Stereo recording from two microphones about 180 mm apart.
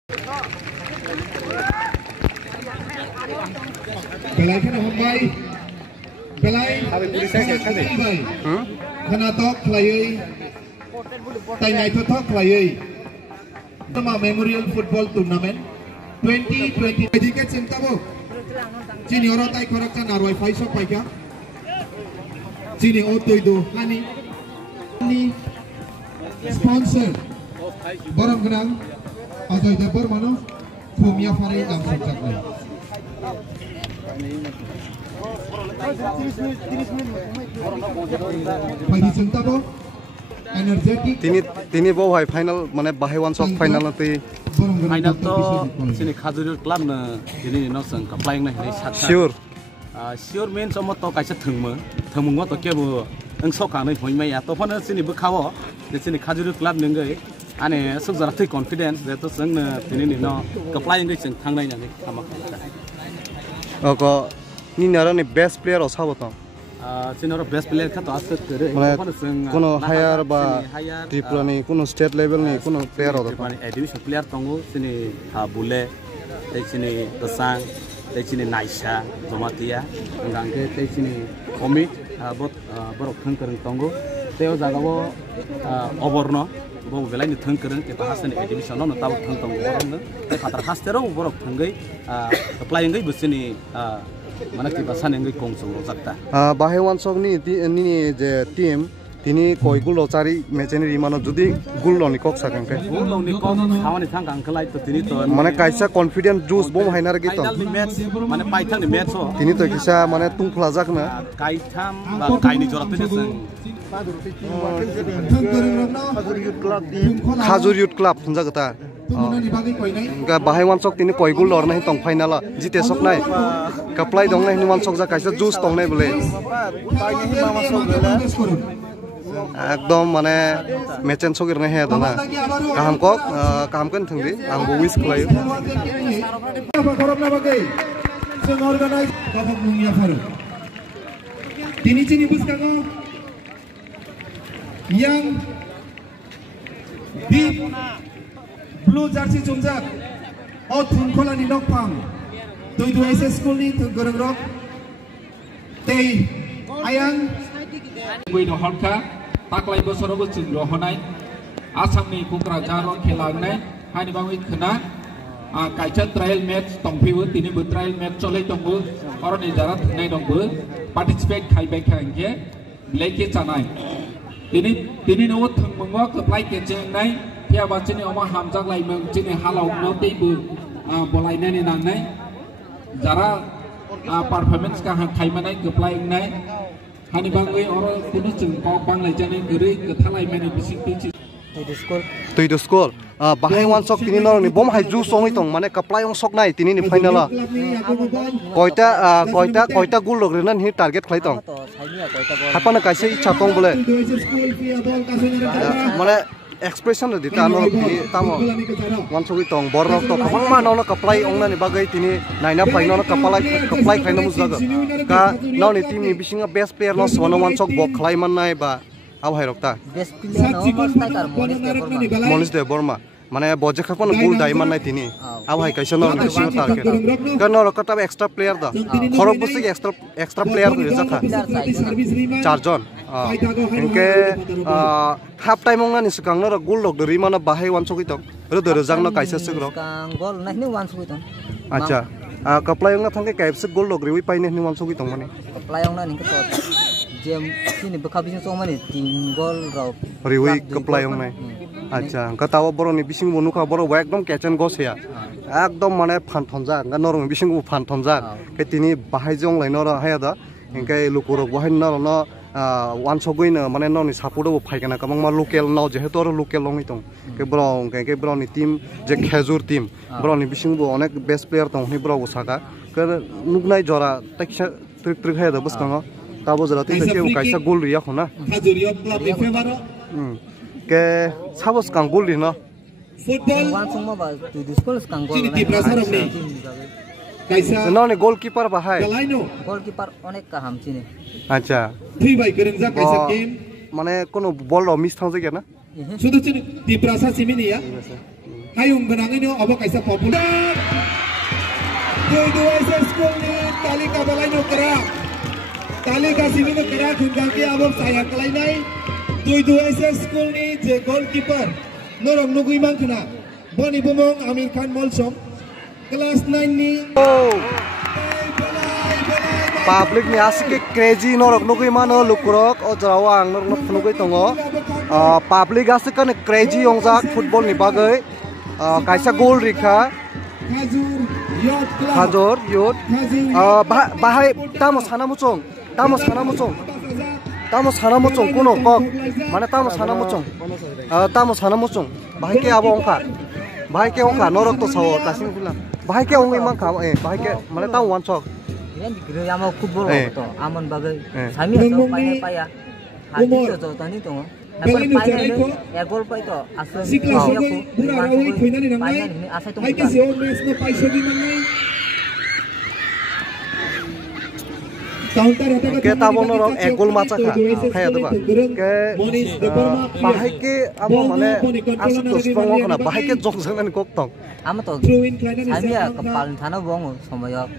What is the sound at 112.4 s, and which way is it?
Speech, centre (ahead or behind).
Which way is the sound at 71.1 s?
35° right (ahead or behind).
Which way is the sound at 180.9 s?
60° left (ahead or behind).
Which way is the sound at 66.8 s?
10° left (ahead or behind).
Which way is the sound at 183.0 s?
30° left (ahead or behind).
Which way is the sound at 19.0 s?
65° left (ahead or behind).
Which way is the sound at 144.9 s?
65° right (ahead or behind).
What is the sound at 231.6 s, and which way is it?
Speech, 60° right (ahead or behind).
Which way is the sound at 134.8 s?
10° left (ahead or behind).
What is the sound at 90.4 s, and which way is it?
A man's voice, 15° left (ahead or behind).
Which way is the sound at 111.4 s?
15° left (ahead or behind).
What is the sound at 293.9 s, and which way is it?
Speech, 15° right (ahead or behind).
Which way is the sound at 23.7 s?
60° left (ahead or behind).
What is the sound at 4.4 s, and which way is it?
A man's voice, 55° right (ahead or behind).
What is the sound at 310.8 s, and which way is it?
A man's voice, 60° right (ahead or behind).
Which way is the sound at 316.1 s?
55° right (ahead or behind).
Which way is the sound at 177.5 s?
15° left (ahead or behind).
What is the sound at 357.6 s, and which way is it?
A man's voice, 65° right (ahead or behind).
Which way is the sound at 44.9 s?
5° left (ahead or behind).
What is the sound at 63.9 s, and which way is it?
Speech, 10° right (ahead or behind).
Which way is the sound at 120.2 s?
5° right (ahead or behind).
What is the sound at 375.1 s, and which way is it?
A man's voice, 60° right (ahead or behind).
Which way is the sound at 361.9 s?
55° right (ahead or behind).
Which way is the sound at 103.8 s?
15° left (ahead or behind).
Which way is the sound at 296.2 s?
60° right (ahead or behind).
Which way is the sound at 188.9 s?
60° right (ahead or behind).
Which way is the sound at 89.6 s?
70° right (ahead or behind).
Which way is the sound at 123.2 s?
10° left (ahead or behind).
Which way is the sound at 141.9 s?
65° right (ahead or behind).